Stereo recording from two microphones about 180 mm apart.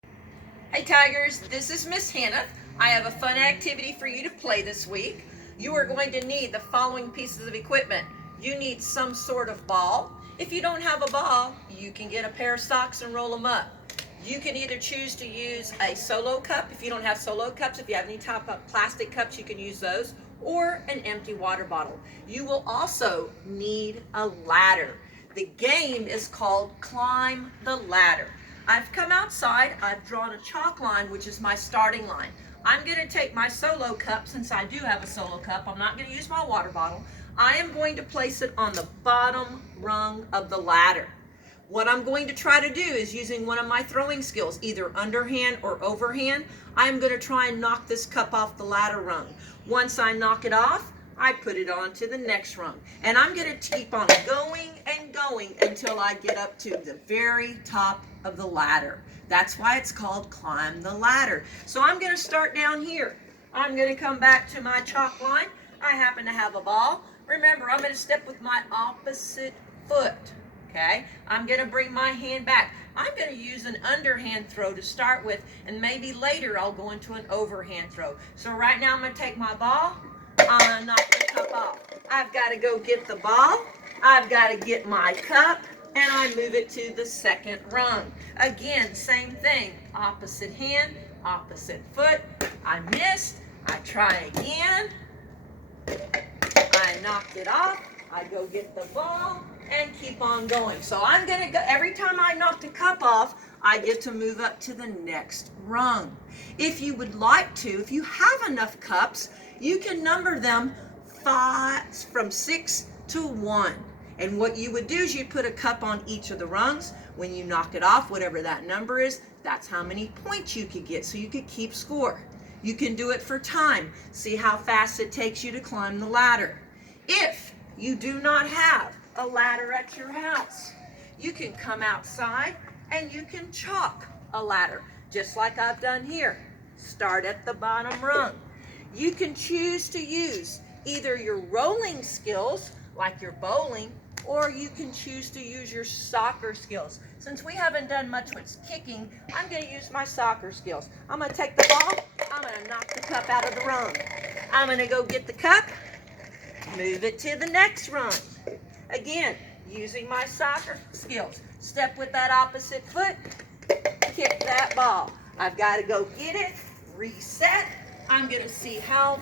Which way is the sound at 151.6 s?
10° right (ahead or behind).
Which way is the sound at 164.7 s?
10° left (ahead or behind).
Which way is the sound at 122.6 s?
Centre (ahead or behind).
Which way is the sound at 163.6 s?
5° right (ahead or behind).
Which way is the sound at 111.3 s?
Centre (ahead or behind).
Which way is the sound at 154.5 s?
10° right (ahead or behind).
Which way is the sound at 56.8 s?
Centre (ahead or behind).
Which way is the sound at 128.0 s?
5° left (ahead or behind).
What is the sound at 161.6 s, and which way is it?
A woman's voice, 15° left (ahead or behind).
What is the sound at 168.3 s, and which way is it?
A woman's voice, 25° right (ahead or behind).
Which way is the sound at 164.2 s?
5° right (ahead or behind).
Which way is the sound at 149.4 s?
10° left (ahead or behind).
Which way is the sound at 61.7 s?
5° right (ahead or behind).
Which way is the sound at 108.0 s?
Centre (ahead or behind).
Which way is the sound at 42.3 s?
Centre (ahead or behind).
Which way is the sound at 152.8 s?
Centre (ahead or behind).